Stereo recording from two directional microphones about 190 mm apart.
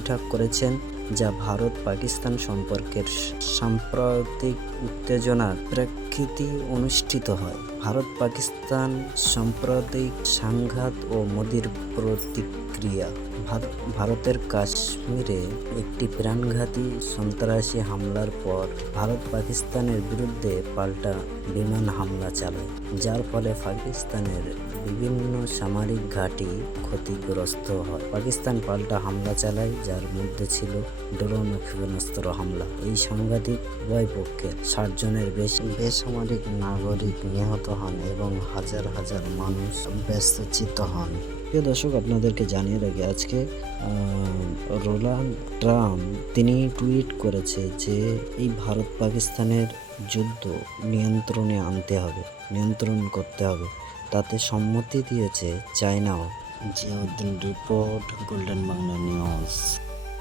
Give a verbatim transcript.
বৈঠক করেছেন, যা ভারত পাকিস্তান সম্পর্কের সাম্প্রতিক উত্তেজনার প্রেক্ষিতে অনুষ্ঠিত হয়। ভারত পাকিস্তান সাম্প্রতিক সংঘাত ও মোদির প্রতিক্রিয়া। ভারতের কাশ্মীরে একটি প্রাণঘাতী সন্ত্রাসী হামলার পর ভারত পাকিস্তানের বিরুদ্ধে পাল্টা বিমান হামলা চালায়, যার ফলে পাকিস্তানের বিভিন্ন সামরিক ঘাঁটি ক্ষতিগ্রস্ত হয়। পাকিস্তান পাল্টা হামলা চালায়, যার মধ্যে ছিল ড্রোন ও ক্ষেপণাস্ত্র হামলা। এই সাংঘাতিক উভয় পক্ষের ষাট জনের বেশি বেসামরিক নাগরিক নিহত হন এবং হাজার হাজার মানুষ ব্যস্তচিত্ত হন। প্রিয় দর্শক, আপনাদেরকে জানিয়ে রাখি, আজকে ডোনাল্ড ট্রাম্প তিনি টুইট করেছে যে এই ভারত পাকিস্তানের যুদ্ধ নিয়ন্ত্রণে আনতে হবে, নিয়ন্ত্রণ করতে হবে। তাতে সম্মতি দিয়েছে চায়নাও। Ziauddin report, golden Bangla news.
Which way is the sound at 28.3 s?
10° right (ahead or behind).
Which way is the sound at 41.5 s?
30° right (ahead or behind).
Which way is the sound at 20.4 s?
15° right (ahead or behind).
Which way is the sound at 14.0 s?
15° right (ahead or behind).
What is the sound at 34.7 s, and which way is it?
Speech, 10° right (ahead or behind).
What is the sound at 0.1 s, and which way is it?
Speech, 15° right (ahead or behind).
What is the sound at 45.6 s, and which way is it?
Speech, 30° right (ahead or behind).